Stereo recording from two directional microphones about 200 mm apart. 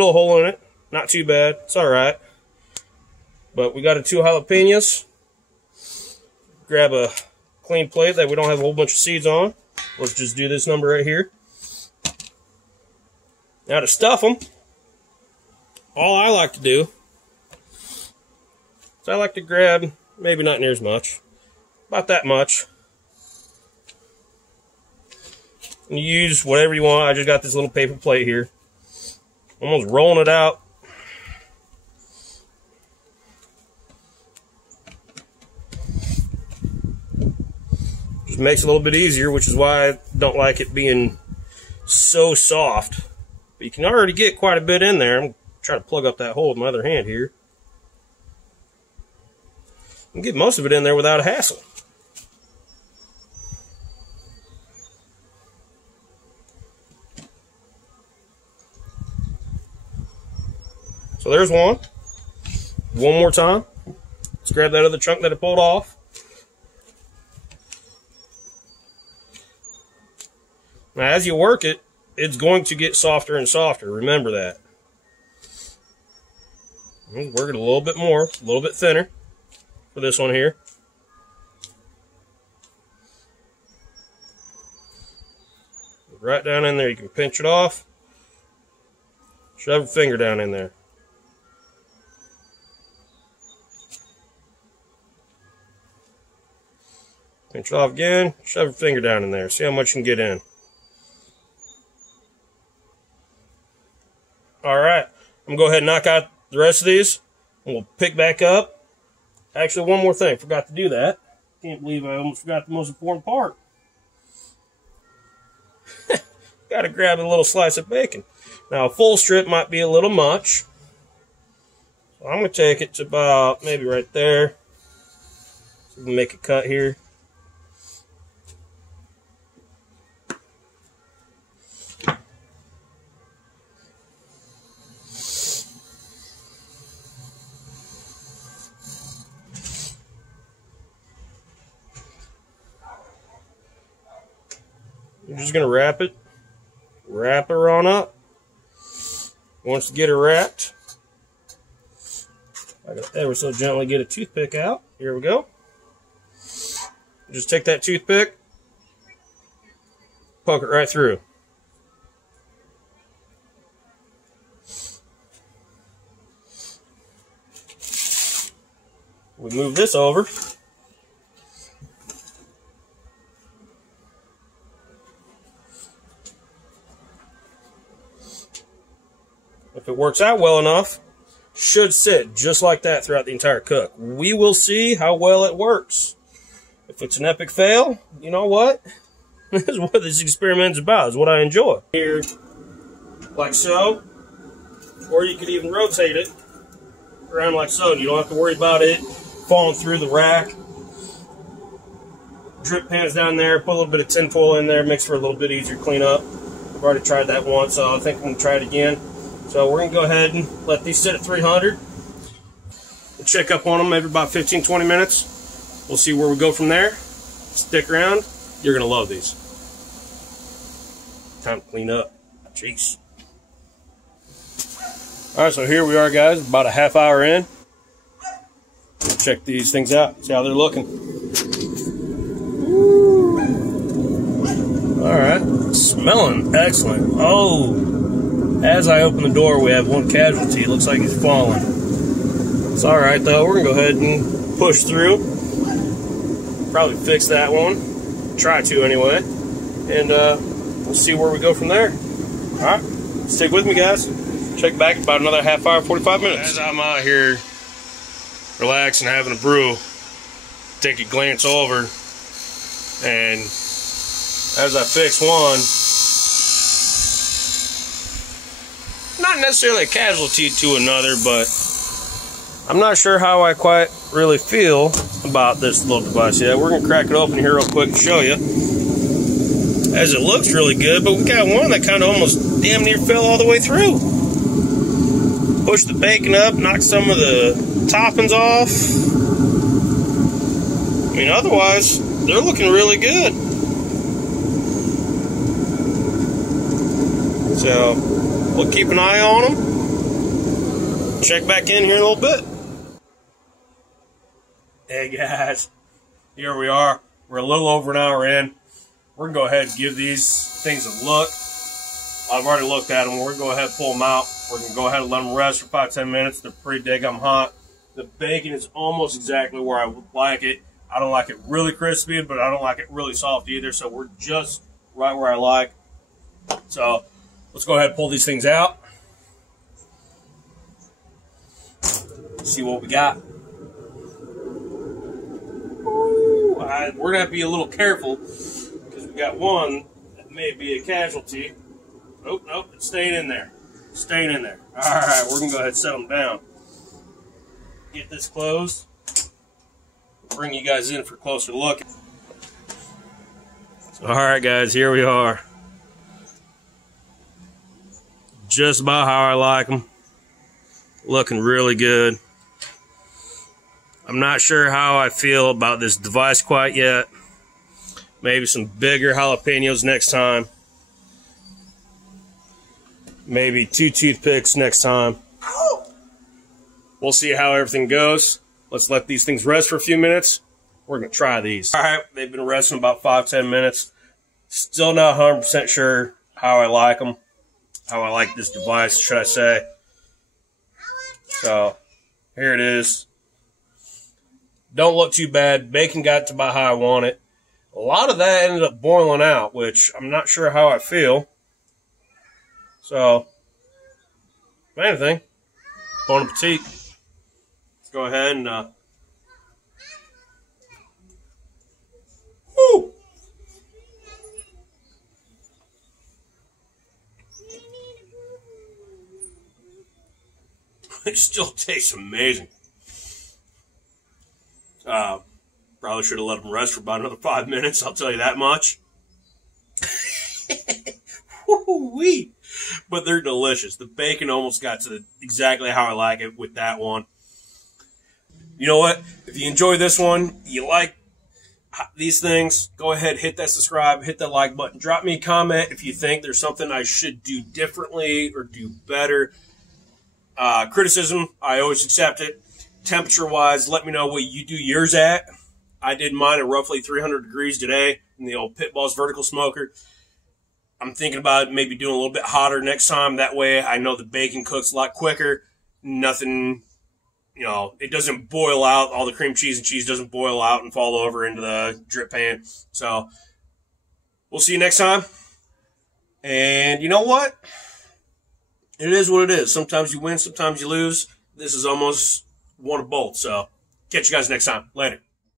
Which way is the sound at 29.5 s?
5° left (ahead or behind).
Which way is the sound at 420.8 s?
5° right (ahead or behind).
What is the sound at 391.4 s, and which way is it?
Speech, 5° right (ahead or behind).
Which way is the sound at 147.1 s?
5° left (ahead or behind).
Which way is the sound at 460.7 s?
Centre (ahead or behind).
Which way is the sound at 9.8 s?
15° right (ahead or behind).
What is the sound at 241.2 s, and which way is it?
Speech, 15° right (ahead or behind).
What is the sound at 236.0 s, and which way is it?
Speech, 15° right (ahead or behind).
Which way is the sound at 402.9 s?
5° right (ahead or behind).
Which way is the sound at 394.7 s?
5° right (ahead or behind).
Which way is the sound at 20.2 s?
25° left (ahead or behind).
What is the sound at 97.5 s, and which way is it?
Speech, 5° left (ahead or behind).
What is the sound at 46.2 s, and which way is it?
Speech, 15° left (ahead or behind).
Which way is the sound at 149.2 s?
5° left (ahead or behind).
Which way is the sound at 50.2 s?
10° left (ahead or behind).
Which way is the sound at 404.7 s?
5° right (ahead or behind).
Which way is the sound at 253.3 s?
10° right (ahead or behind).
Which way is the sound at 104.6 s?
5° left (ahead or behind).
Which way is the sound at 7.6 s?
10° right (ahead or behind).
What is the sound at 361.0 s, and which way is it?
Speech, centre (ahead or behind).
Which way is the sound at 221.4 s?
20° right (ahead or behind).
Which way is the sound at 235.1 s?
15° right (ahead or behind).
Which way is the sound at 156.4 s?
Centre (ahead or behind).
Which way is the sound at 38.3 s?
15° left (ahead or behind).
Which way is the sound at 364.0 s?
Centre (ahead or behind).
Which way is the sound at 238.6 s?
15° right (ahead or behind).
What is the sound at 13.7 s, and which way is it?
Speech, centre (ahead or behind).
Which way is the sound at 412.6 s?
10° right (ahead or behind).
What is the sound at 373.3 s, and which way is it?
Speech, 15° right (ahead or behind).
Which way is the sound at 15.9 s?
35° left (ahead or behind).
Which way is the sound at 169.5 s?
15° right (ahead or behind).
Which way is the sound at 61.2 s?
5° left (ahead or behind).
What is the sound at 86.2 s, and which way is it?
Speech, 5° left (ahead or behind).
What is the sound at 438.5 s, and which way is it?
A man's voice, centre (ahead or behind).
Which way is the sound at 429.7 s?
5° right (ahead or behind).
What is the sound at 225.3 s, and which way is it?
Speech, 5° left (ahead or behind).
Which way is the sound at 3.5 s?
10° right (ahead or behind).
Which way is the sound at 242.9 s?
10° right (ahead or behind).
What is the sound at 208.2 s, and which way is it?
Speech, 10° left (ahead or behind).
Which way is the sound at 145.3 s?
Centre (ahead or behind).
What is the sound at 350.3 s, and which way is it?
Speech, 5° left (ahead or behind).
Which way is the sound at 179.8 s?
5° right (ahead or behind).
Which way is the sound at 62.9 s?
10° left (ahead or behind).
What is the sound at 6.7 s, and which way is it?
Speech, 5° left (ahead or behind).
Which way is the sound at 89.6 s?
5° left (ahead or behind).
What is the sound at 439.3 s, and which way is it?
Speech, centre (ahead or behind).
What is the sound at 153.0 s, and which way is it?
Speech, 30° right (ahead or behind).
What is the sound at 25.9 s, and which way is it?
Speech, centre (ahead or behind).